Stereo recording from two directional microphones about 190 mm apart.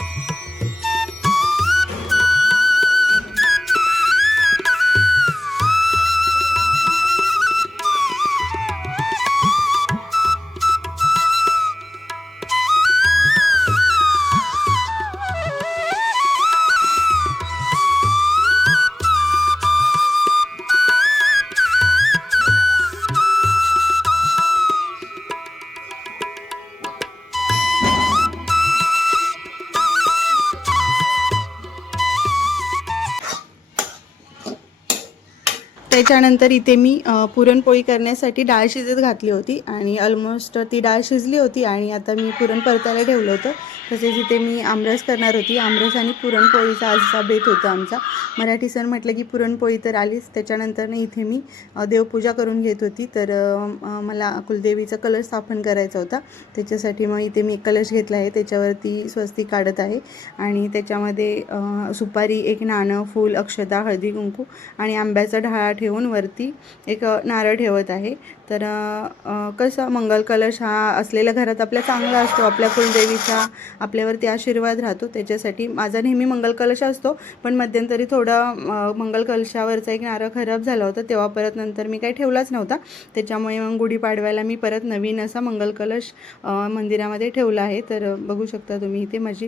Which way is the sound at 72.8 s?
50° left (ahead or behind).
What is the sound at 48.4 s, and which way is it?
A woman's voice, 20° left (ahead or behind).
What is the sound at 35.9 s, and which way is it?
Speech, 40° left (ahead or behind).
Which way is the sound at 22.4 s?
Centre (ahead or behind).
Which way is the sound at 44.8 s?
20° left (ahead or behind).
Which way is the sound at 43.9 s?
20° left (ahead or behind).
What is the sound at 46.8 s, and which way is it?
A woman's voice, 20° left (ahead or behind).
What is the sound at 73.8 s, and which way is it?
Speech, 10° left (ahead or behind).